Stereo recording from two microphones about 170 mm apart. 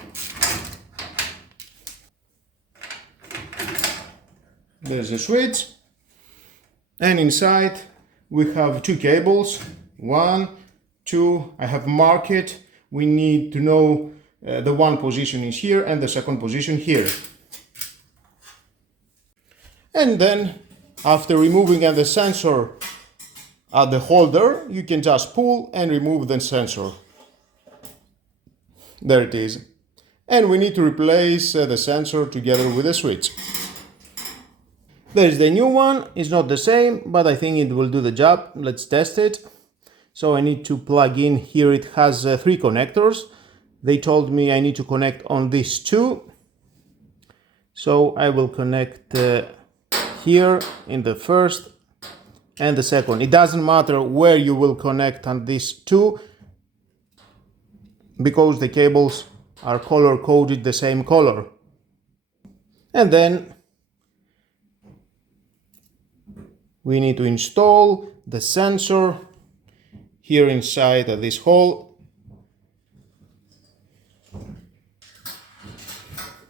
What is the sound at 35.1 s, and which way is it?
Speech, 35° right (ahead or behind).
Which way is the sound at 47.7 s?
30° right (ahead or behind).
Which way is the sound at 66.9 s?
35° right (ahead or behind).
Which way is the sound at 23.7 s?
40° right (ahead or behind).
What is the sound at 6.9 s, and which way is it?
Speech, 55° right (ahead or behind).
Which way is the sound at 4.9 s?
40° right (ahead or behind).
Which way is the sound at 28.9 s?
30° right (ahead or behind).